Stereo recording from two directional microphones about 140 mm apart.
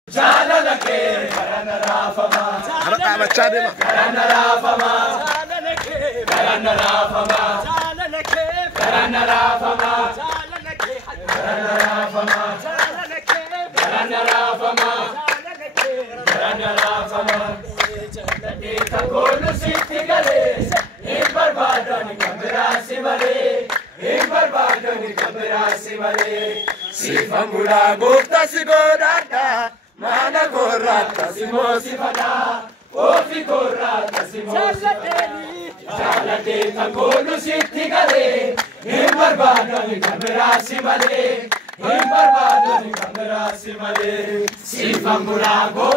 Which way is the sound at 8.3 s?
Centre (ahead or behind).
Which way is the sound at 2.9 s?
15° right (ahead or behind).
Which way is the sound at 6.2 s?
Centre (ahead or behind).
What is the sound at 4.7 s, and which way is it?
Choir, 10° left (ahead or behind).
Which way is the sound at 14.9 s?
Centre (ahead or behind).